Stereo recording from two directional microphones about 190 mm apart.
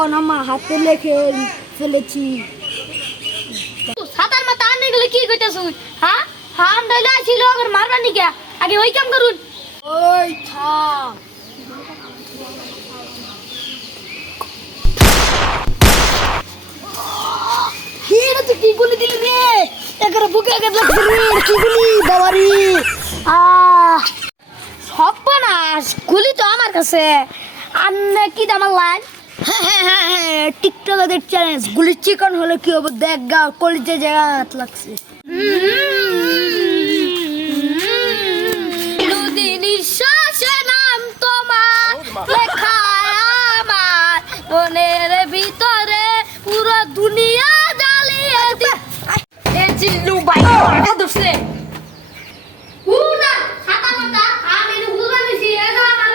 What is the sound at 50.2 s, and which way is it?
Music, centre (ahead or behind).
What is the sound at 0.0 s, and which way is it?
A child's voice, 30° right (ahead or behind).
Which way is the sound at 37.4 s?
15° right (ahead or behind).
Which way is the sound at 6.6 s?
10° left (ahead or behind).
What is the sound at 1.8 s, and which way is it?
Speech, 25° right (ahead or behind).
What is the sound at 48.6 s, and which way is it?
Dog, 20° right (ahead or behind).